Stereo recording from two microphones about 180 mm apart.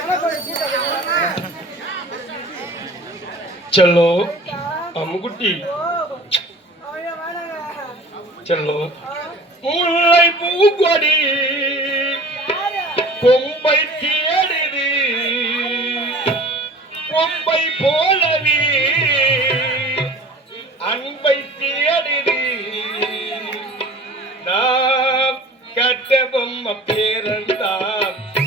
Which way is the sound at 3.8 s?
30° left (ahead or behind).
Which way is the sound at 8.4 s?
35° left (ahead or behind).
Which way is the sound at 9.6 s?
35° left (ahead or behind).